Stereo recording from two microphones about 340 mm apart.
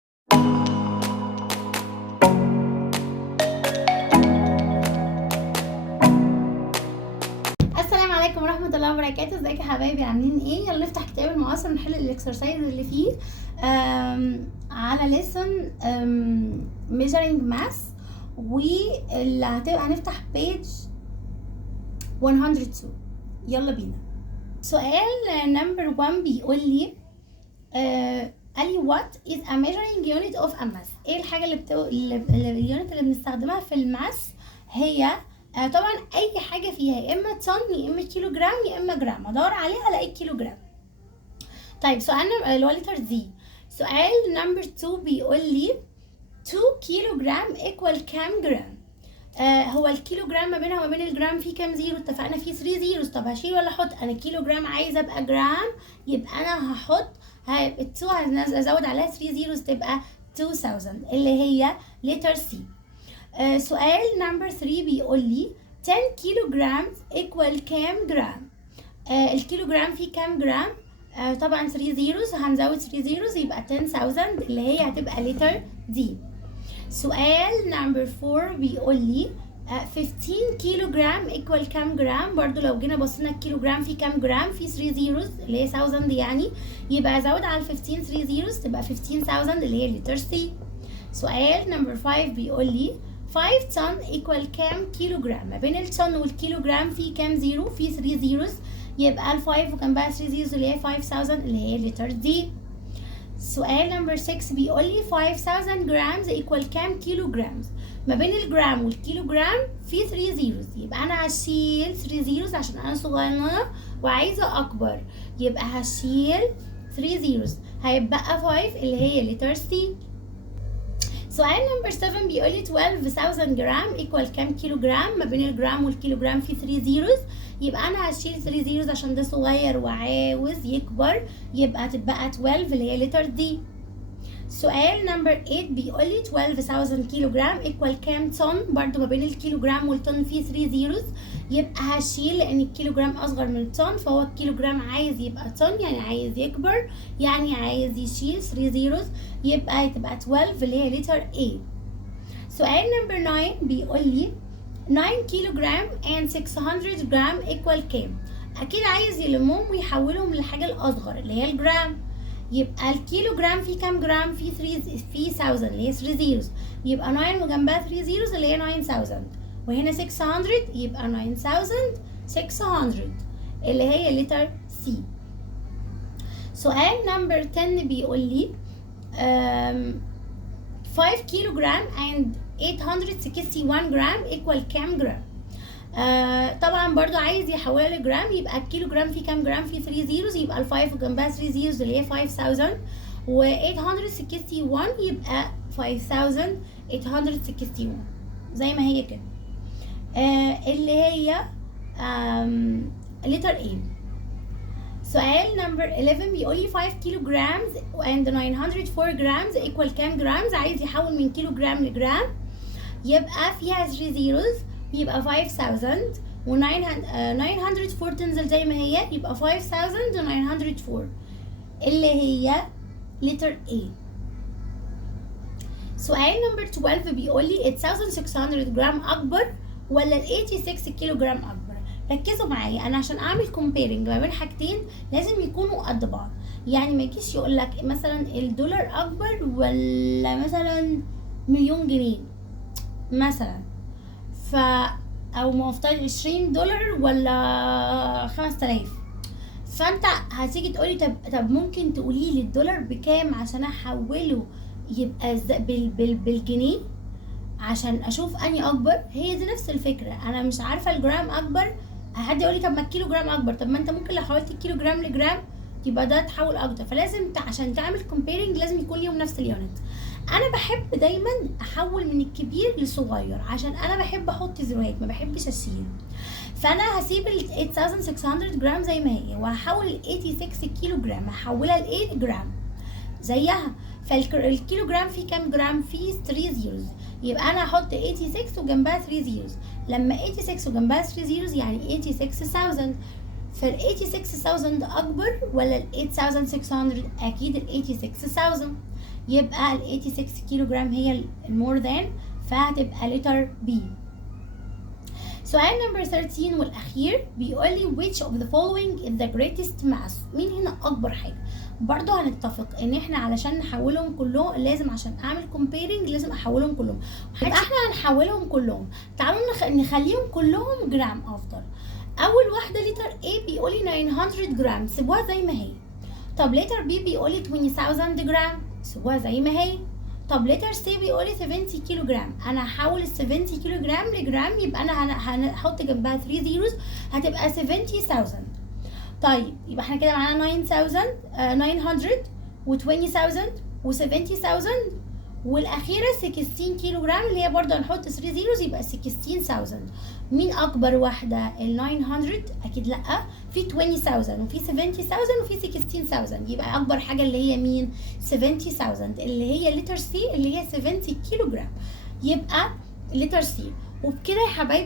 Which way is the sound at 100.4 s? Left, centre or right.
Left.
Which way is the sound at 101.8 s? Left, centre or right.
Centre.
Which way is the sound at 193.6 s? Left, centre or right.
Left.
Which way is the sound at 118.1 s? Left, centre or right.
Left.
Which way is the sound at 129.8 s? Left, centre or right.
Centre.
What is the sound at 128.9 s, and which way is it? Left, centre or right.
A woman's voice, left.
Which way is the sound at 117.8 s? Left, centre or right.
Centre.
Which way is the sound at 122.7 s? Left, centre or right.
Left.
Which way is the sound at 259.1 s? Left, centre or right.
Left.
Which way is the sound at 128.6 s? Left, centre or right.
Centre.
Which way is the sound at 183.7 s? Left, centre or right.
Left.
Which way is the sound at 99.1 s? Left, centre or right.
Centre.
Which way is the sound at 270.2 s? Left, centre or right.
Left.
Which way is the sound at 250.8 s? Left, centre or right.
Left.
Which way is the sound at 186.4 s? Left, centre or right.
Left.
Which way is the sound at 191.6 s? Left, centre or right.
Centre.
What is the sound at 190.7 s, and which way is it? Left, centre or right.
A woman's voice, left.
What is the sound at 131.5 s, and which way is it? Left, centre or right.
A woman's voice, centre.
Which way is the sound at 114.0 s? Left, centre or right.
Left.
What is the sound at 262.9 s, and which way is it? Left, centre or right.
A woman's voice, left.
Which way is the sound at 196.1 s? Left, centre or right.
Left.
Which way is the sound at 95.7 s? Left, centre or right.
Centre.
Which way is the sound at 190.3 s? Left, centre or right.
Centre.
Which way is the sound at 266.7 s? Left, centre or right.
Left.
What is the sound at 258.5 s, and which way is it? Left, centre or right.
A woman's voice, centre.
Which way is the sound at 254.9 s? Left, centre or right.
Centre.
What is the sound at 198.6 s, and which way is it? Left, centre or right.
A woman's voice, left.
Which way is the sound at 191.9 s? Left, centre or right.
Left.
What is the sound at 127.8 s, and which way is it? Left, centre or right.
A woman's voice, left.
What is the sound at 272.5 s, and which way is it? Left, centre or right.
A woman's voice, left.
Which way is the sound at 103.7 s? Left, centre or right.
Left.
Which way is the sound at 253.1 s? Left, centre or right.
Centre.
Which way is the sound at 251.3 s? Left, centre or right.
Centre.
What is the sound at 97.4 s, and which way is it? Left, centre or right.
A child's voice, left.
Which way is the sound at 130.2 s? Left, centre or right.
Left.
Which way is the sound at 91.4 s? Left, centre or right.
Left.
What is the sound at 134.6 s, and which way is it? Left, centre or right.
A woman's voice, left.